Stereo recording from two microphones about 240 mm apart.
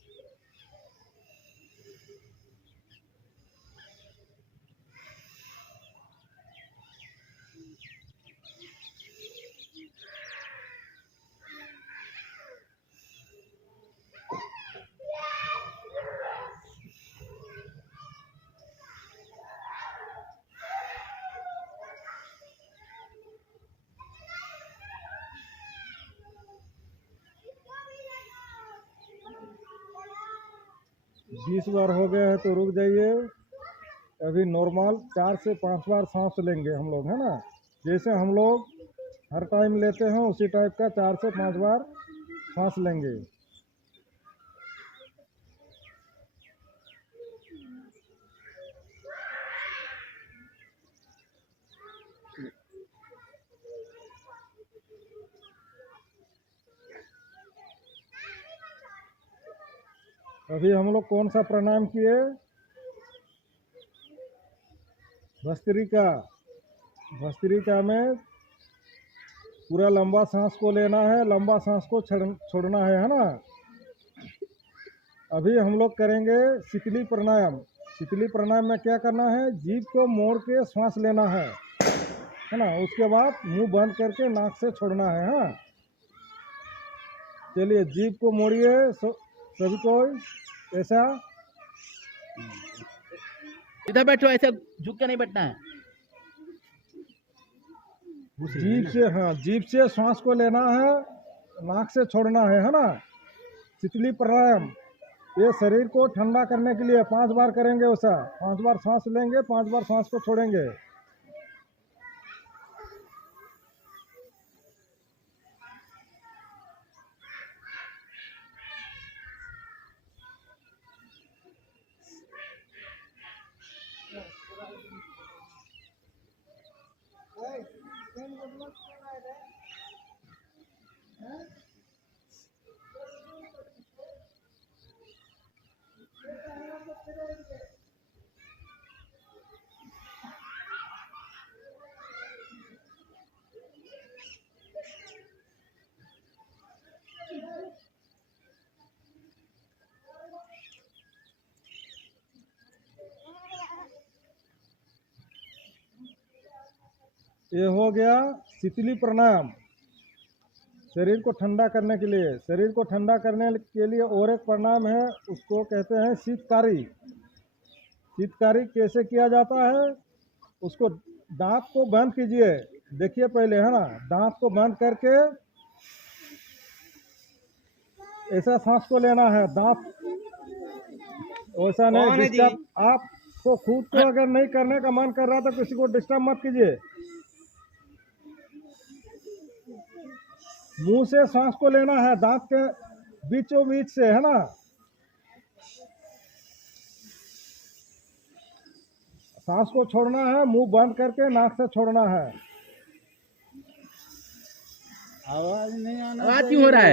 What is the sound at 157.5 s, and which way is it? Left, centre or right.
Speech, right.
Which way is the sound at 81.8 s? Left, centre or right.
Left.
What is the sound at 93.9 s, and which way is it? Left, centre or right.
Speech, right.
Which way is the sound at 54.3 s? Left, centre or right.
Centre.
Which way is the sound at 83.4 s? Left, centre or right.
Centre.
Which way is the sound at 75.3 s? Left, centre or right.
Right.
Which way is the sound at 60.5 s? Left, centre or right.
Right.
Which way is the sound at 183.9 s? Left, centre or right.
Right.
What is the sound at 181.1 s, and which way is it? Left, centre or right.
Speech, right.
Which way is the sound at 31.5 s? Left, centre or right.
Right.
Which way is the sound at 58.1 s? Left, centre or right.
Centre.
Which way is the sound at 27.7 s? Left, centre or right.
Centre.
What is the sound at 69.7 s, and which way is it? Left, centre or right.
A man's voice, right.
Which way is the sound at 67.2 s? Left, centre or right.
Right.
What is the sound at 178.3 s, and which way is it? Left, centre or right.
Speech, right.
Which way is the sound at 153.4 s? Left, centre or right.
Left.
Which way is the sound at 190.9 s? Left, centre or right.
Right.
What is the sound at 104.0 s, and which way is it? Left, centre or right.
A man's voice, right.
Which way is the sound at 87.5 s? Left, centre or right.
Right.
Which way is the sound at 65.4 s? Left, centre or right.
Right.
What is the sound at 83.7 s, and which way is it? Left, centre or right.
A man's voice, right.